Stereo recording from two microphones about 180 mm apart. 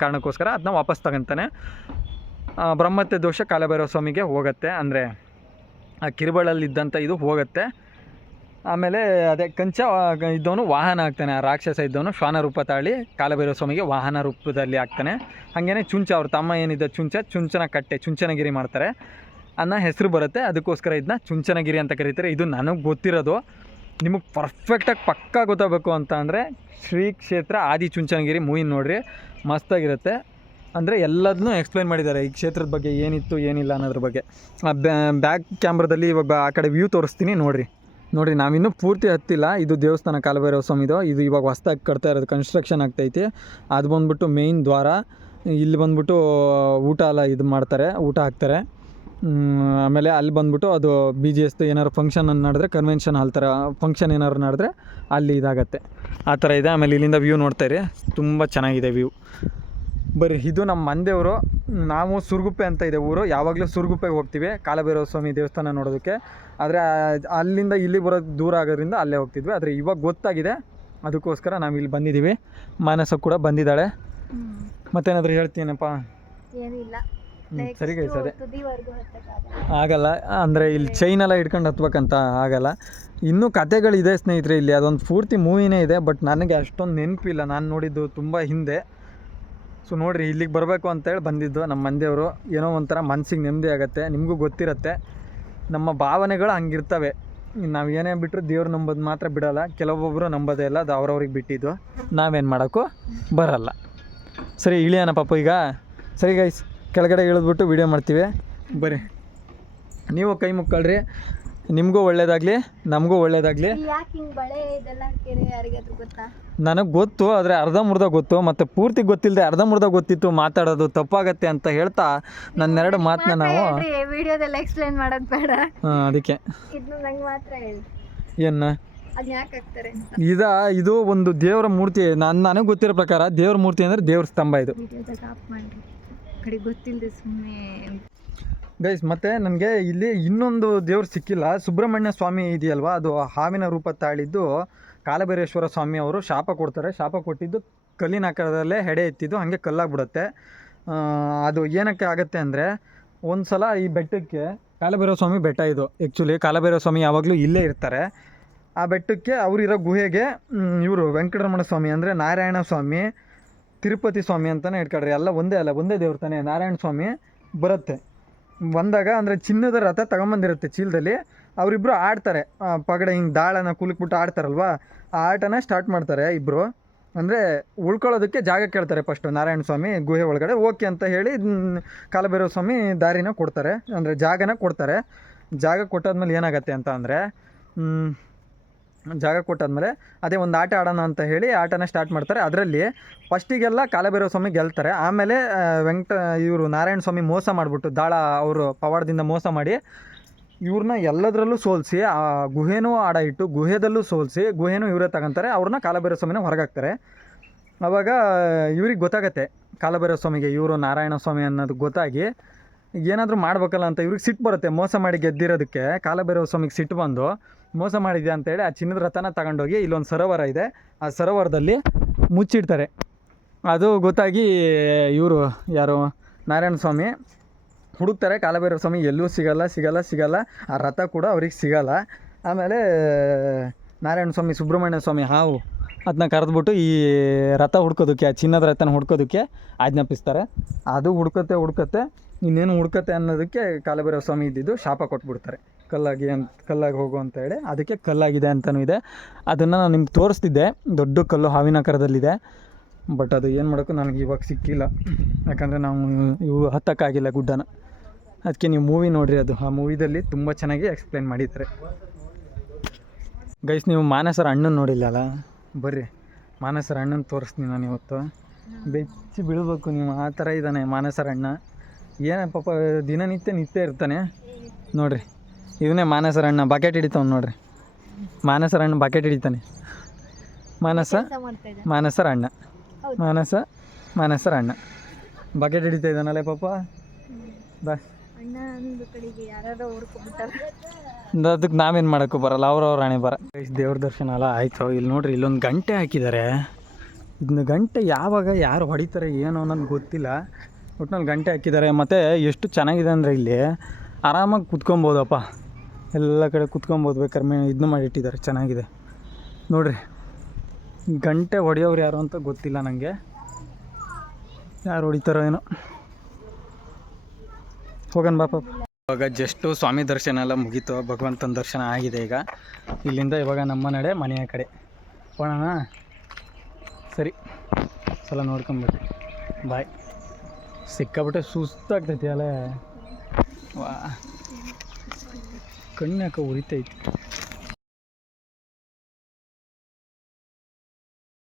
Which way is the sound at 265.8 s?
10° right (ahead or behind).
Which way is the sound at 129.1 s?
40° left (ahead or behind).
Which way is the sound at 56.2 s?
10° left (ahead or behind).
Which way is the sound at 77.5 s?
Centre (ahead or behind).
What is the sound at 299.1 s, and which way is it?
Speech, 15° right (ahead or behind).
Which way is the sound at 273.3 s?
Centre (ahead or behind).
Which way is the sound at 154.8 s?
35° right (ahead or behind).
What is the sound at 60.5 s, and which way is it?
Speech, 15° right (ahead or behind).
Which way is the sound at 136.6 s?
70° left (ahead or behind).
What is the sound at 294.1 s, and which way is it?
Speech, 30° right (ahead or behind).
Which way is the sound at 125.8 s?
30° right (ahead or behind).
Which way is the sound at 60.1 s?
40° right (ahead or behind).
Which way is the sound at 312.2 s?
5° right (ahead or behind).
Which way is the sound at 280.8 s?
Centre (ahead or behind).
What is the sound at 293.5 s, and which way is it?
Speech, 5° right (ahead or behind).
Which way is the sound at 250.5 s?
20° left (ahead or behind).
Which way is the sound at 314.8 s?
Centre (ahead or behind).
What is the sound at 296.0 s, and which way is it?
Speech, 10° left (ahead or behind).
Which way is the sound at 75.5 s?
20° right (ahead or behind).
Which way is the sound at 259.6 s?
20° right (ahead or behind).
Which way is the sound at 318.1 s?
5° left (ahead or behind).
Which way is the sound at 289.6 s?
15° right (ahead or behind).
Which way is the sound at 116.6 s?
5° left (ahead or behind).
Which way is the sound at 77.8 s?
10° left (ahead or behind).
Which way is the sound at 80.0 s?
10° right (ahead or behind).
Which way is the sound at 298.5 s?
50° right (ahead or behind).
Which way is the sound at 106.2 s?
15° left (ahead or behind).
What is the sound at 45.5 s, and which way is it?
Speech, 35° right (ahead or behind).